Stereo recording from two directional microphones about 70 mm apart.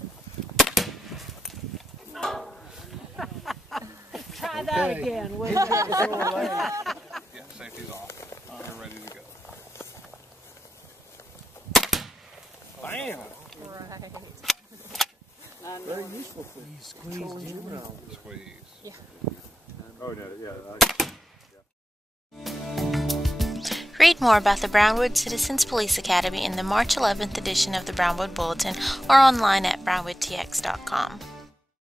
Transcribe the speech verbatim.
Try that okay. again. Wait a minute. Yeah, safety's off. Uh, You're ready to go. Bam! Right. Very useful for you. Squeeze, juvenile. Squeeze. Yeah. Oh, no, yeah. I, yeah. Read more about the Brownwood Citizens Police Academy in the March eleventh edition of the Brownwood Bulletin or online at brownwood t x dot com.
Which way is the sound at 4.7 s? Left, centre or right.
Centre.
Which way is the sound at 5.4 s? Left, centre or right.
Right.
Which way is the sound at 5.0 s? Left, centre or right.
Centre.